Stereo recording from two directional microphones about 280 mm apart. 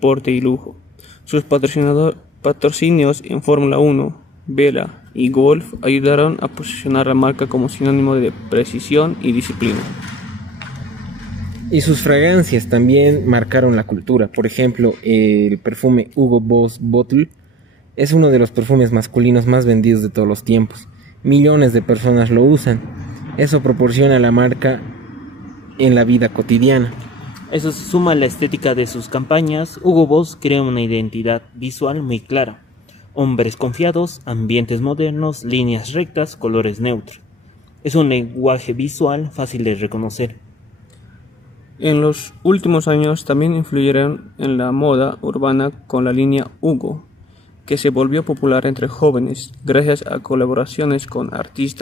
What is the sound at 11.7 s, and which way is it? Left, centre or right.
Speech, right.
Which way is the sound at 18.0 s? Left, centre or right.
Right.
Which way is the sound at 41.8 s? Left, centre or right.
Centre.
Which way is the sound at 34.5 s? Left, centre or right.
Left.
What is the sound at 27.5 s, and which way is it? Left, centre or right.
Speech, centre.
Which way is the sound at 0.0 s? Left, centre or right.
Left.